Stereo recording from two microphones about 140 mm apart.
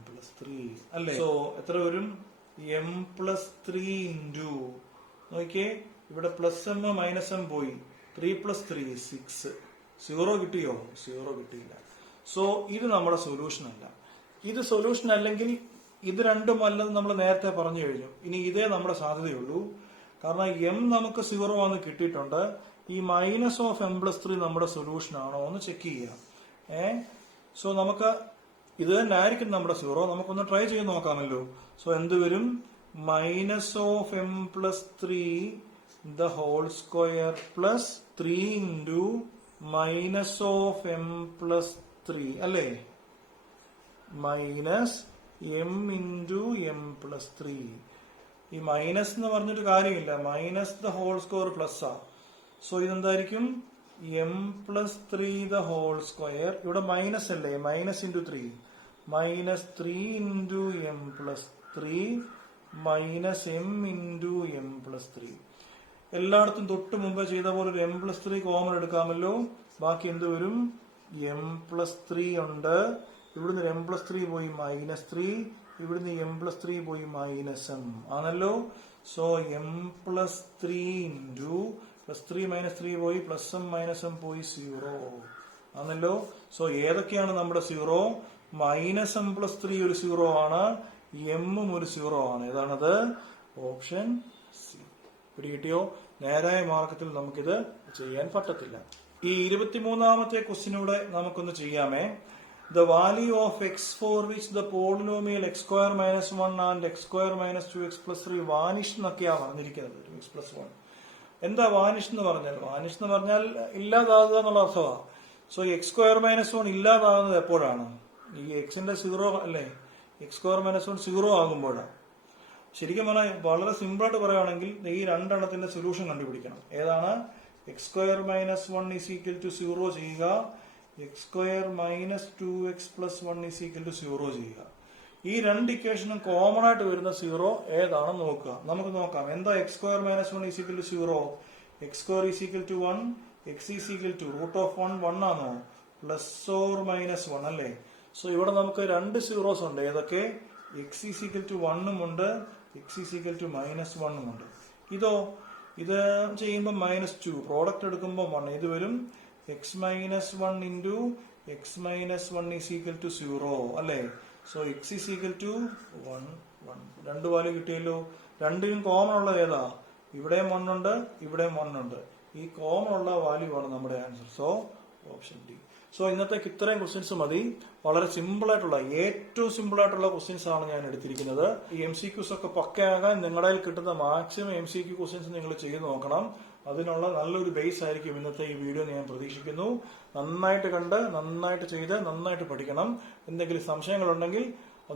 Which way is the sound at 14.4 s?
35° right (ahead or behind).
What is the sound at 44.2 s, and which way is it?
Speech, 35° right (ahead or behind).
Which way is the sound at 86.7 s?
45° right (ahead or behind).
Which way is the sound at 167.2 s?
45° right (ahead or behind).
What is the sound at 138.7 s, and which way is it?
A man's voice, 60° right (ahead or behind).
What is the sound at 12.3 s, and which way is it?
A man's voice, 40° right (ahead or behind).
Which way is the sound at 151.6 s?
50° right (ahead or behind).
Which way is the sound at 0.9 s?
45° right (ahead or behind).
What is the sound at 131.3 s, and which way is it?
A man's voice, 55° right (ahead or behind).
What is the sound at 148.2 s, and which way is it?
A man's voice, 45° right (ahead or behind).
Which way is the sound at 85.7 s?
40° right (ahead or behind).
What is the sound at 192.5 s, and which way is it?
Speech, 50° right (ahead or behind).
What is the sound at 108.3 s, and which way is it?
Speech, 30° right (ahead or behind).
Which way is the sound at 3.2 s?
50° right (ahead or behind).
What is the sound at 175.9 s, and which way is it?
Speech, 55° right (ahead or behind).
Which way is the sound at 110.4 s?
55° right (ahead or behind).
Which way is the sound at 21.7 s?
40° right (ahead or behind).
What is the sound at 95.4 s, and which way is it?
Speech, 40° right (ahead or behind).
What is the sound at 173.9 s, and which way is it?
Speech, 45° right (ahead or behind).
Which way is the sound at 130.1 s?
60° right (ahead or behind).